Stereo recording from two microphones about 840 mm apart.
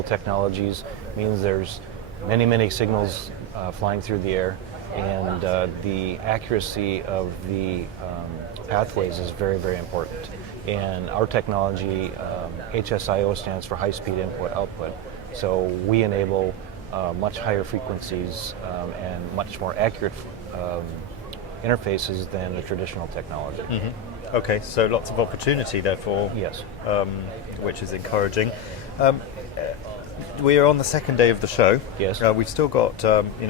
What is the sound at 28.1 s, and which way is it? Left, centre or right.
Speech, left.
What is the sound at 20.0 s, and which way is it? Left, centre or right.
Speech, right.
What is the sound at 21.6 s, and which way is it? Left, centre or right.
Speech, right.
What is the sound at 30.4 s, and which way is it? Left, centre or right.
Speech, left.